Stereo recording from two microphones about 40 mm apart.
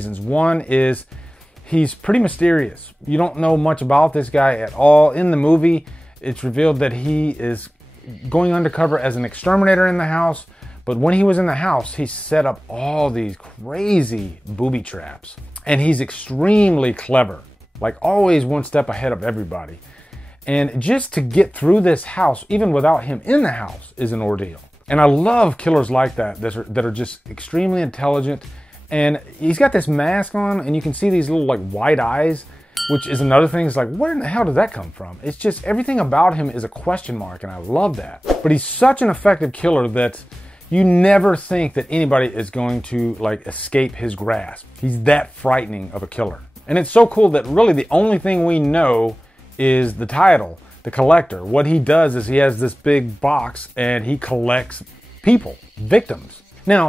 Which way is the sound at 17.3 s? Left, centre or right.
Centre.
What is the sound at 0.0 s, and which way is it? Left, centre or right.
Speech, left.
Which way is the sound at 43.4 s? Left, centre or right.
Left.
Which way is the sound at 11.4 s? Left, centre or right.
Left.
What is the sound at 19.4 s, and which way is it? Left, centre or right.
Speech, centre.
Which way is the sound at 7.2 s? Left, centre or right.
Left.